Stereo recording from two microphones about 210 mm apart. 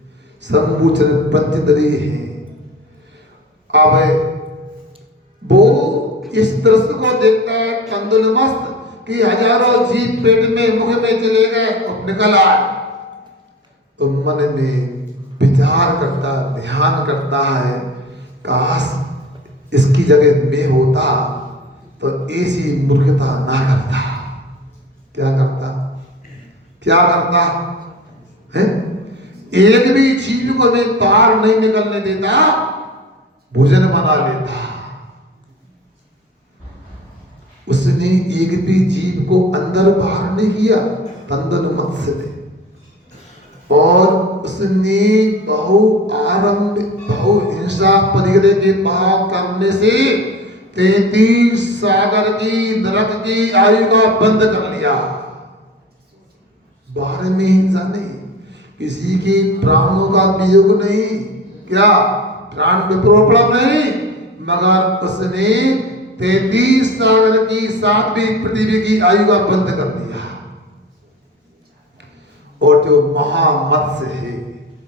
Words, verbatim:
सब बंद दरे हैं। अब वो इस दृश्य को देखता है तंदुल मस्त कि हजारों जीव पेट में मुख में चले गए और निकल आए, तो मन में विचार करता, ध्यान करता है, काश इसकी जगह मैं होता तो ऐसी मूर्खता ना करता। क्या करता? क्या करता है? एक भी चीज को मैं पार नहीं निकलने देता, भोजन बना लेता। उसने एक भी जीव को अंदर बाहर नहीं किया, तंदन मत्स्य ने, और उसने बहु आरंभ बहु हिंसा परिग्रह के भाव करने से तैतीस सागर की नरक की आयु का बंद कर लिया। बाहर में हिंसा नहीं, किसी के प्राणों का वियोग नहीं, क्या प्राण विप्रोपण नहीं, मगर उसने तैतीस सागर की सातवीं पृथ्वी की आयु का बंद कर दिया। और जो महामत्स्य है,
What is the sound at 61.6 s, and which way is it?
A man's voice, 55° right (ahead or behind).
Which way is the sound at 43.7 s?
55° right (ahead or behind).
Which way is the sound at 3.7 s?
55° right (ahead or behind).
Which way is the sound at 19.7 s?
55° right (ahead or behind).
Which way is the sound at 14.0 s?
55° right (ahead or behind).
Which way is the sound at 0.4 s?
55° right (ahead or behind).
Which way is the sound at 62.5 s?
55° right (ahead or behind).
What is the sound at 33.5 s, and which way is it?
A man's voice, 55° right (ahead or behind).